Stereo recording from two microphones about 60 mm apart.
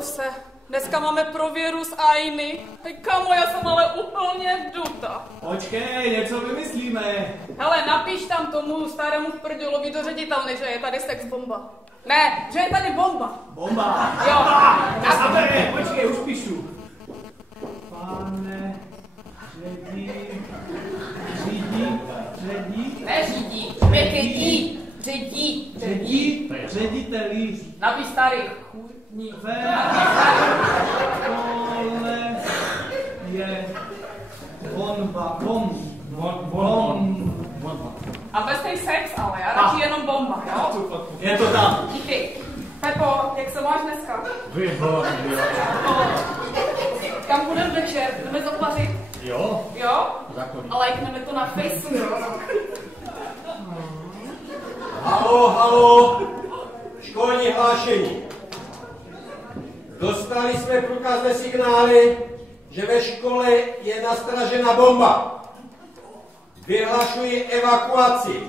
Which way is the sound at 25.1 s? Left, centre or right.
Right.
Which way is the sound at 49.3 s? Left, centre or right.
Centre.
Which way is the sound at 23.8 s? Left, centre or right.
Right.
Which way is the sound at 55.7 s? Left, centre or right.
Centre.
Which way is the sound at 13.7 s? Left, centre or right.
Centre.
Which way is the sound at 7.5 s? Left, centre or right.
Centre.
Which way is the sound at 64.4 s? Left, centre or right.
Centre.